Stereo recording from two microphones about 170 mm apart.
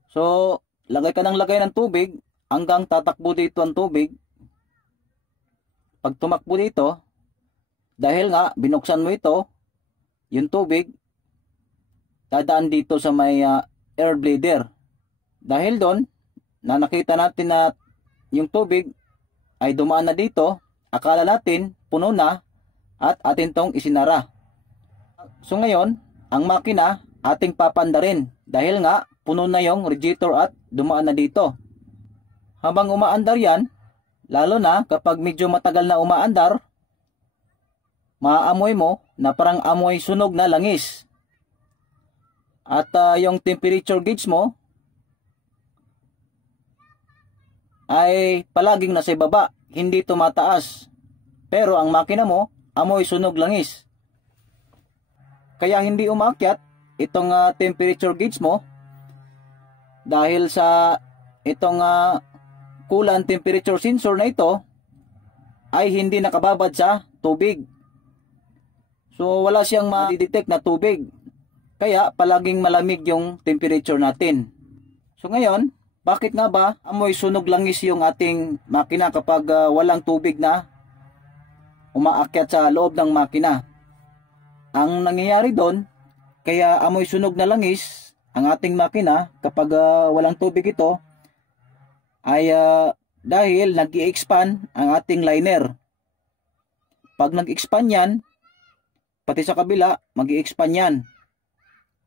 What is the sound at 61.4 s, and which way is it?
Speech, 30° left (ahead or behind).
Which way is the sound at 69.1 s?
30° left (ahead or behind).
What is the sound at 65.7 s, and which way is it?
Speech, 30° left (ahead or behind).